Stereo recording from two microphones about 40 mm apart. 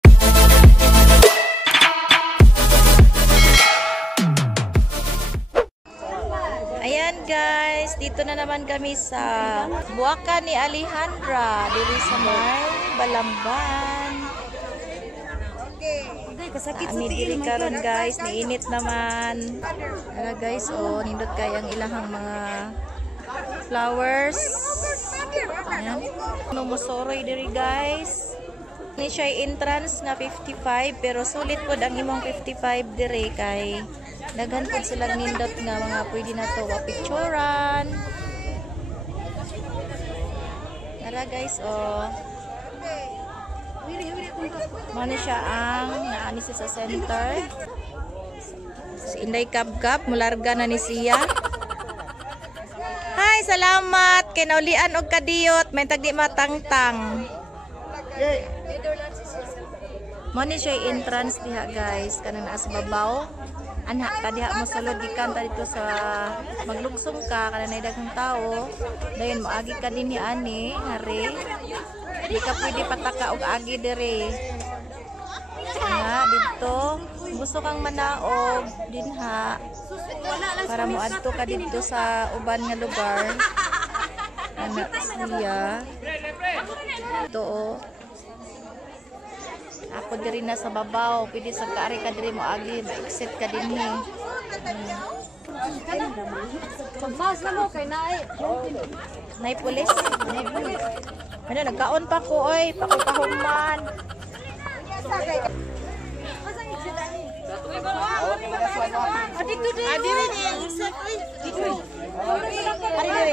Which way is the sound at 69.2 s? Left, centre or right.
Right.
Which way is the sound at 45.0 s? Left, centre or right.
Right.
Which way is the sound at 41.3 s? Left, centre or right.
Centre.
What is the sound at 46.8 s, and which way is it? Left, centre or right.
A woman's voice, centre.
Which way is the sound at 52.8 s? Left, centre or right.
Centre.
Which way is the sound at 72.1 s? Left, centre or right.
Centre.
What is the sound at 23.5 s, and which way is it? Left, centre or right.
Speech, centre.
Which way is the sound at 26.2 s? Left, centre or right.
Centre.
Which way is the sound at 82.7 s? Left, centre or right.
Centre.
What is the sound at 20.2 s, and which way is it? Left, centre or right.
Speech, centre.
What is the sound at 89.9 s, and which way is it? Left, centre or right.
A woman's voice, right.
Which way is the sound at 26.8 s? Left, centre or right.
Right.